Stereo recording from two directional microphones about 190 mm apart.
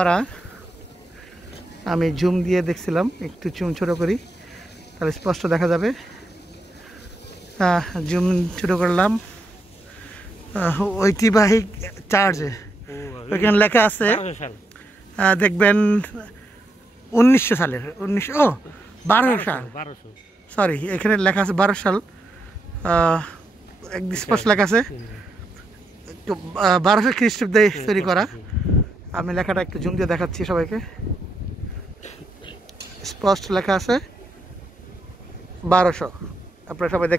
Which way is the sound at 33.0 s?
Centre (ahead or behind).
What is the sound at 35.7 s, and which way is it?
Speech, 5° left (ahead or behind).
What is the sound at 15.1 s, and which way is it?
Speech, 5° left (ahead or behind).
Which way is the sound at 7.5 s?
5° left (ahead or behind).